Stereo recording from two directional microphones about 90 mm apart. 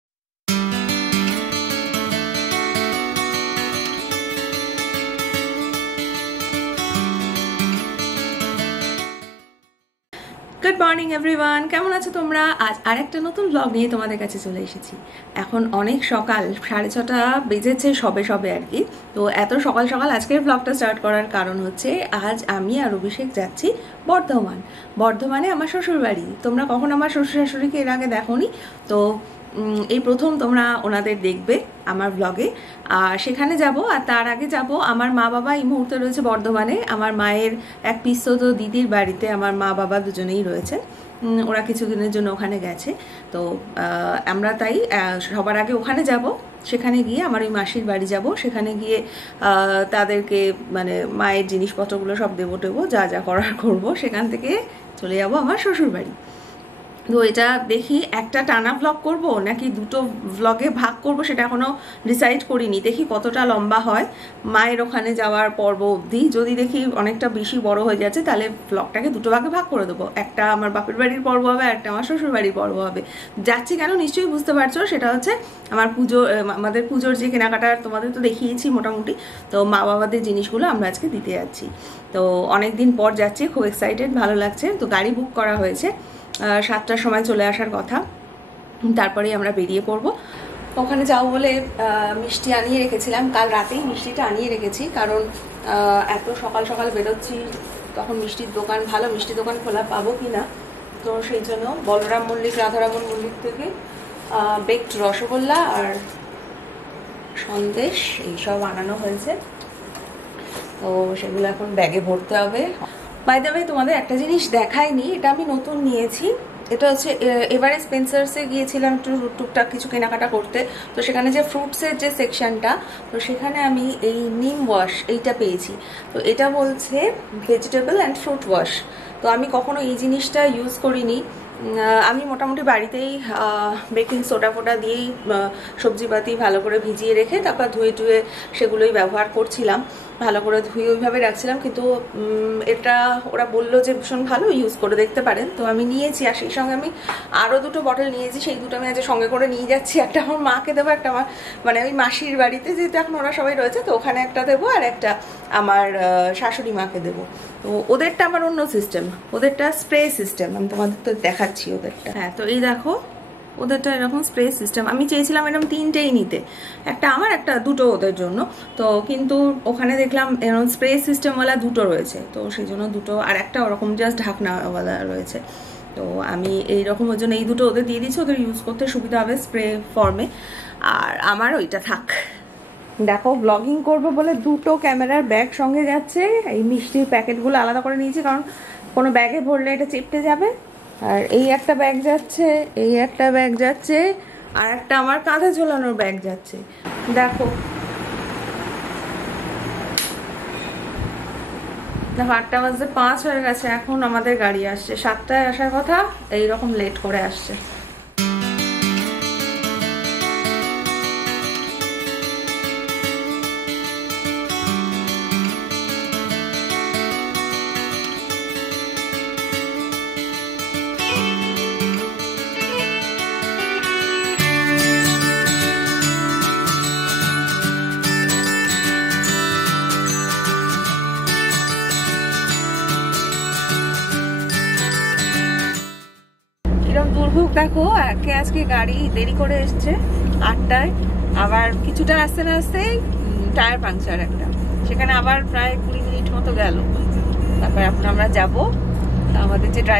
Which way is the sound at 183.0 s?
20° right (ahead or behind).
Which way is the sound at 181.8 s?
15° right (ahead or behind).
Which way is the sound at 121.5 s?
15° right (ahead or behind).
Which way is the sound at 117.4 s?
Centre (ahead or behind).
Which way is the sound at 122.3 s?
5° right (ahead or behind).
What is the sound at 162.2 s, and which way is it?
A woman's voice, 20° right (ahead or behind).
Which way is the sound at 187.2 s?
30° right (ahead or behind).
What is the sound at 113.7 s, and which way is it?
A woman's voice, centre (ahead or behind).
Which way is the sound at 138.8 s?
Centre (ahead or behind).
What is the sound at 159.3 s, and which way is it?
A woman's voice, 5° right (ahead or behind).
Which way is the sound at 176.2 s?
15° right (ahead or behind).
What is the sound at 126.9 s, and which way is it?
A woman's voice, 25° right (ahead or behind).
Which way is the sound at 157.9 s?
10° right (ahead or behind).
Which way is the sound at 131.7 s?
Centre (ahead or behind).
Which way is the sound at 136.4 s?
5° right (ahead or behind).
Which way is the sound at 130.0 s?
20° right (ahead or behind).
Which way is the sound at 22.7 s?
10° right (ahead or behind).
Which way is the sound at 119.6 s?
Centre (ahead or behind).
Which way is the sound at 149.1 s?
Centre (ahead or behind).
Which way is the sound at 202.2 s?
15° right (ahead or behind).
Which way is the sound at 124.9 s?
Centre (ahead or behind).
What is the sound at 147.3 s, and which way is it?
A woman's voice, centre (ahead or behind).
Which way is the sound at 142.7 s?
Centre (ahead or behind).